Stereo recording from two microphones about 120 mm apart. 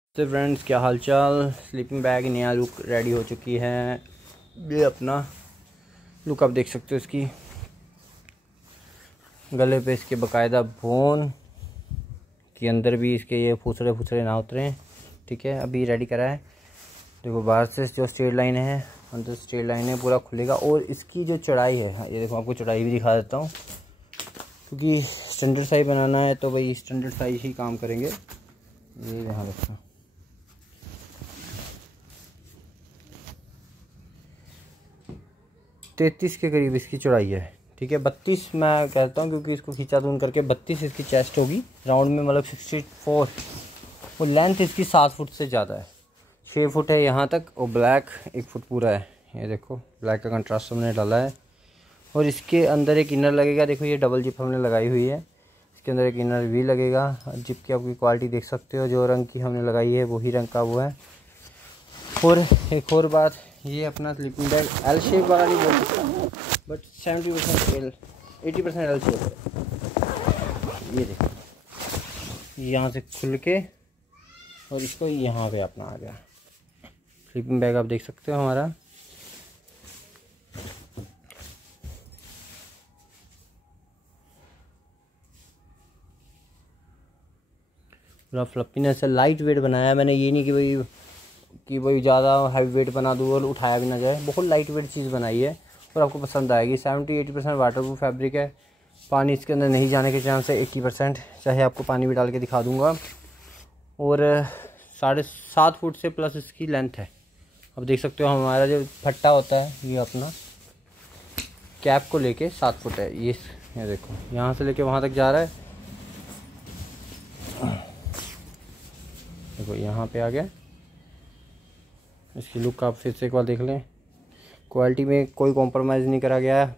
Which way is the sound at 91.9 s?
35° left (ahead or behind).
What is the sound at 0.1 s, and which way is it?
Speech, 5° right (ahead or behind).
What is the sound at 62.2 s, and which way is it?
Speech, 35° left (ahead or behind).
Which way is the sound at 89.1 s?
30° left (ahead or behind).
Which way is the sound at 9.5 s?
20° left (ahead or behind).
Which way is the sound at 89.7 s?
45° left (ahead or behind).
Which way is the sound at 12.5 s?
20° left (ahead or behind).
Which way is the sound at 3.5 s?
10° left (ahead or behind).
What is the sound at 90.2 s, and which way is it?
Speech, 60° left (ahead or behind).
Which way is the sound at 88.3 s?
Centre (ahead or behind).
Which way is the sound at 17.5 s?
15° left (ahead or behind).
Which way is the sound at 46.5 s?
30° left (ahead or behind).